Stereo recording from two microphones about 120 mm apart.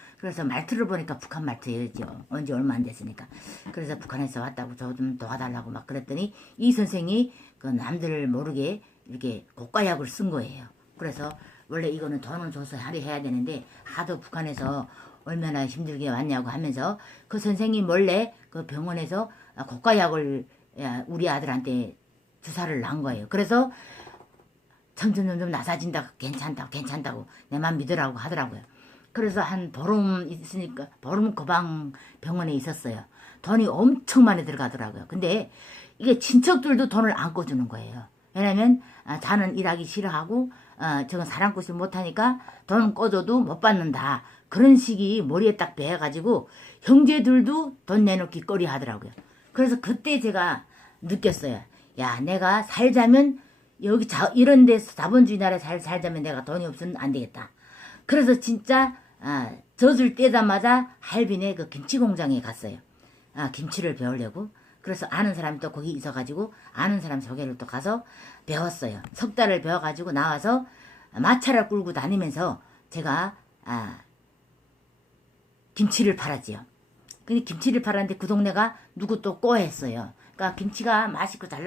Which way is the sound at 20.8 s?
15° left (ahead or behind).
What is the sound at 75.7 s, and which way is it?
A woman's voice, 20° left (ahead or behind).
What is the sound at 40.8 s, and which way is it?
Speech, 20° left (ahead or behind).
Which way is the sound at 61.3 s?
15° left (ahead or behind).